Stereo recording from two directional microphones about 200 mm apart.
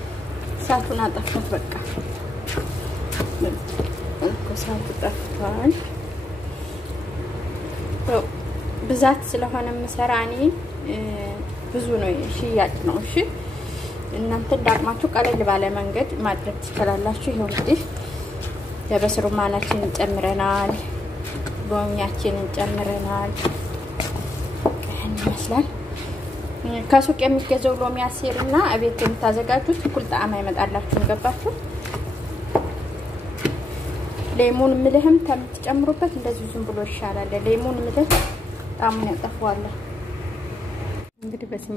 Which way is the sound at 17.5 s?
15° right (ahead or behind).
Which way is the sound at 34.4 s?
10° left (ahead or behind).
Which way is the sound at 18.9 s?
5° left (ahead or behind).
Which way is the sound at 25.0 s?
5° left (ahead or behind).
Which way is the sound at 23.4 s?
25° left (ahead or behind).